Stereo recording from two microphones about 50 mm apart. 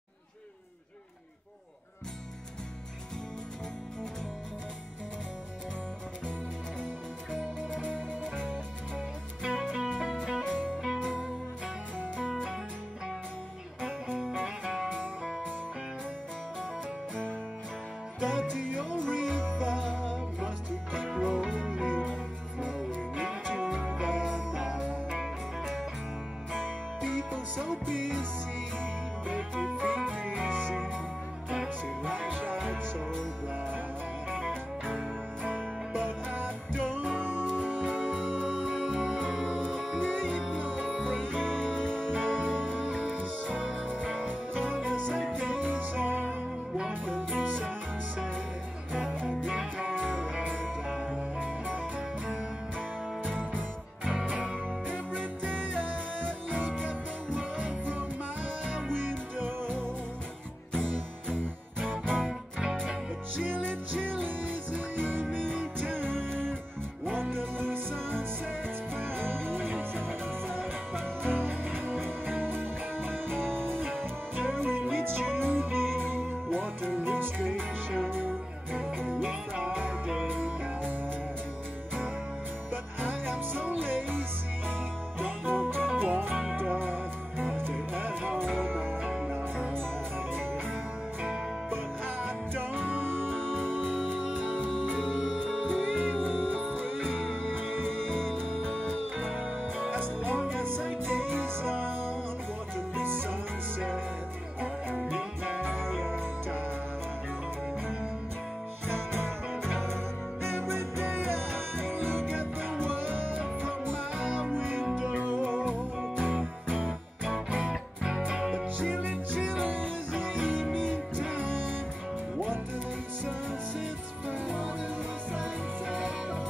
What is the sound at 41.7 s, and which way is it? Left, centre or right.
Music, centre.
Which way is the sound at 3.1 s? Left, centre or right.
Centre.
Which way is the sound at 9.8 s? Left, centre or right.
Centre.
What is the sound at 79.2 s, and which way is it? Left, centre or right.
Music, centre.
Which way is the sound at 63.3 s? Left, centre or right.
Right.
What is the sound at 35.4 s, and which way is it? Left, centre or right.
Music, right.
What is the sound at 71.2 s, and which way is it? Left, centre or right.
Music, right.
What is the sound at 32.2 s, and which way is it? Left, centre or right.
Music, right.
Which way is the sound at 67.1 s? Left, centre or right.
Right.